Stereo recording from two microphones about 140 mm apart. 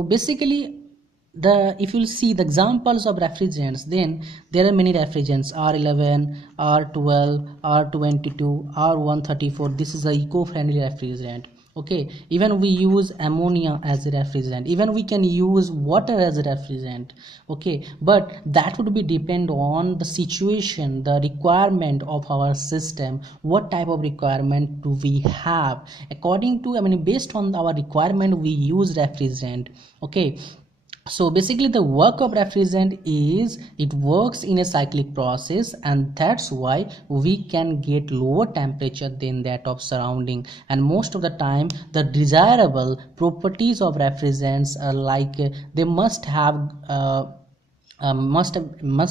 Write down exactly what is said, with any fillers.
Basically, the if you see the examples of refrigerants, then there are many refrigerants: R eleven, R twelve, R twenty-two, R one thirty-four. This is a eco-friendly refrigerant. Okay, even we use ammonia as a refrigerant, even we can use water as a refrigerant. Okay, but that would be depend on the situation, the requirement of our system. What type of requirement do we have? According to, I mean, based on our requirement, we use refrigerant. Okay, so basically the work of refrigerant is it works in a cyclic process, and that's why we can get lower temperature than that of surrounding. And most of the time the desirable properties of refrigerants are like uh, they must have uh, uh, must have, must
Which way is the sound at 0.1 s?
30° right (ahead or behind).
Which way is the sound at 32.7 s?
30° right (ahead or behind).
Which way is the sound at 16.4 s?
30° right (ahead or behind).